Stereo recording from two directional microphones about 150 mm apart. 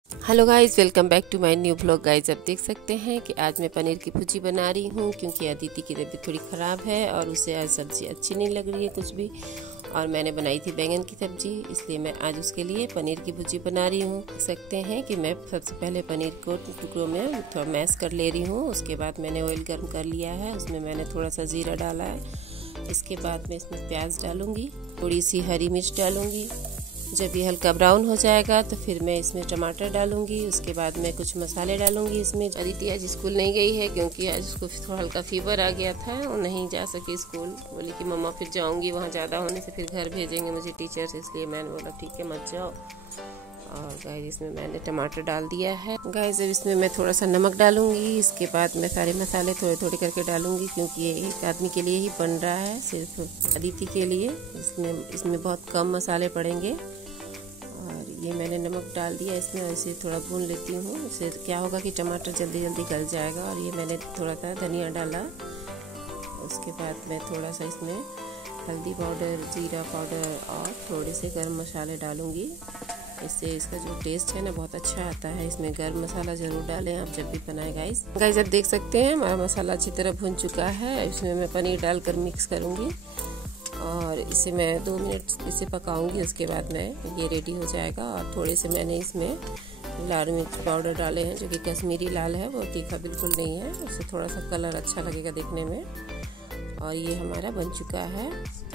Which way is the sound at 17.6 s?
55° right (ahead or behind).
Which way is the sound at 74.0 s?
40° right (ahead or behind).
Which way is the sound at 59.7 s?
40° right (ahead or behind).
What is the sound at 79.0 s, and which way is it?
Speech, 40° right (ahead or behind).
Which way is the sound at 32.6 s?
25° right (ahead or behind).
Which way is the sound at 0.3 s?
75° right (ahead or behind).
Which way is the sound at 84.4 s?
35° right (ahead or behind).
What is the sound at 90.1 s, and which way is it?
Speech, 45° right (ahead or behind).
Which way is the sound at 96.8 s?
30° right (ahead or behind).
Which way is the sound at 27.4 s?
60° right (ahead or behind).